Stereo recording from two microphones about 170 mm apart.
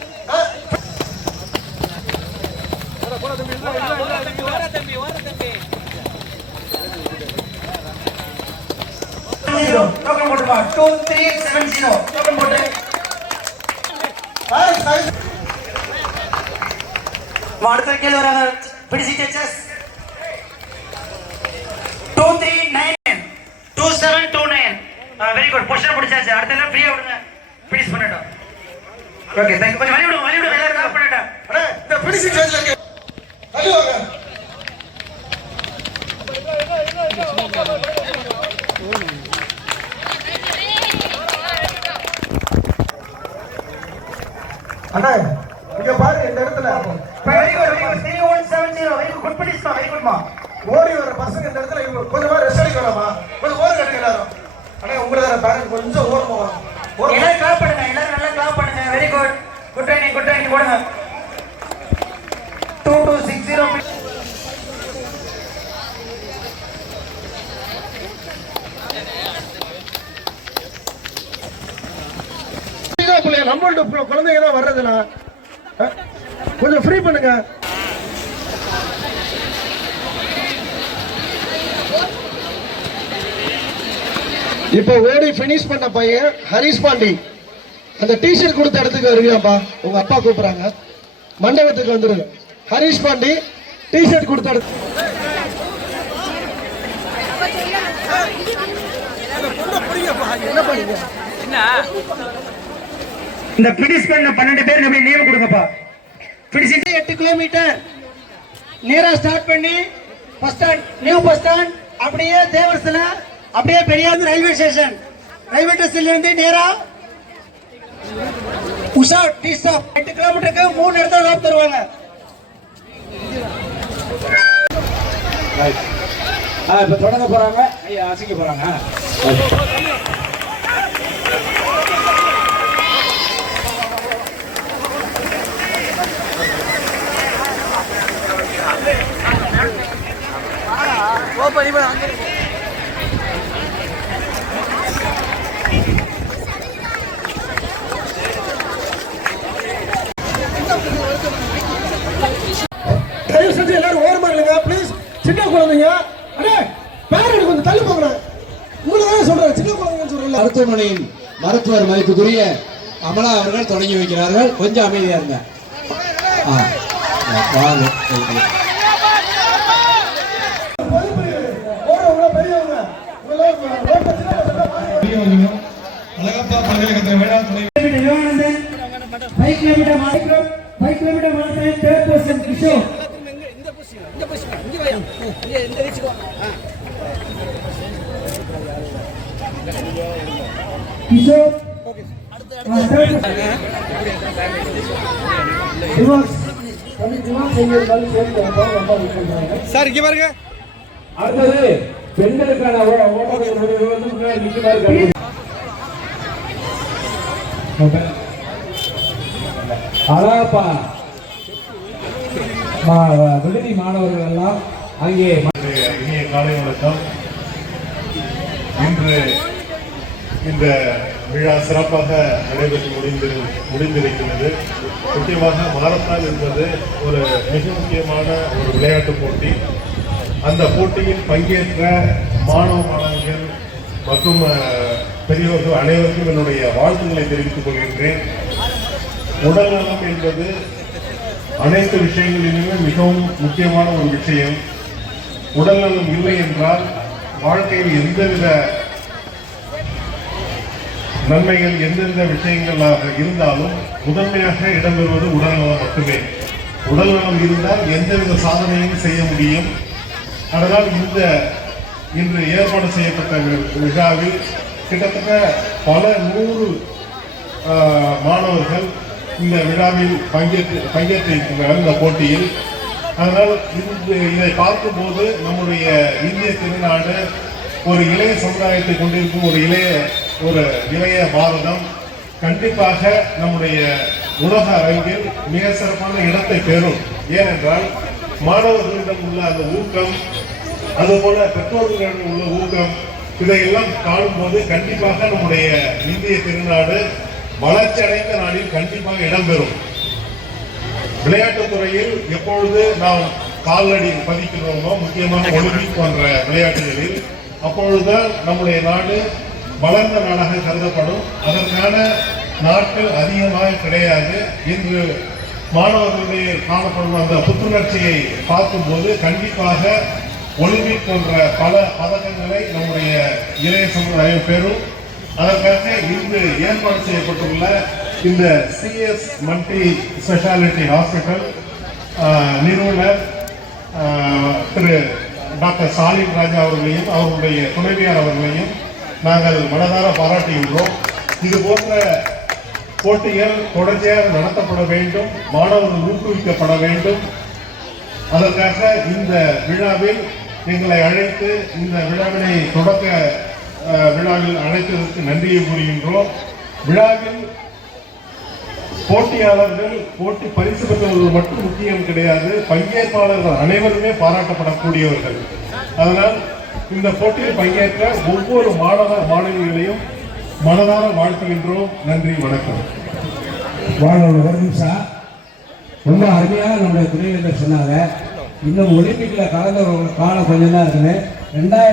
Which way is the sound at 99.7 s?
Centre (ahead or behind).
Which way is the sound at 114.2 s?
25° right (ahead or behind).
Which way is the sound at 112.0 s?
65° right (ahead or behind).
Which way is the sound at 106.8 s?
70° right (ahead or behind).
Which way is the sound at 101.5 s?
Centre (ahead or behind).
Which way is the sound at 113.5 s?
40° right (ahead or behind).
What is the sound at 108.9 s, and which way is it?
A man's voice, 55° right (ahead or behind).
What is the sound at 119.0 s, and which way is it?
A man's voice, 30° right (ahead or behind).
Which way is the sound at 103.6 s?
65° left (ahead or behind).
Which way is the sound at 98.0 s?
Centre (ahead or behind).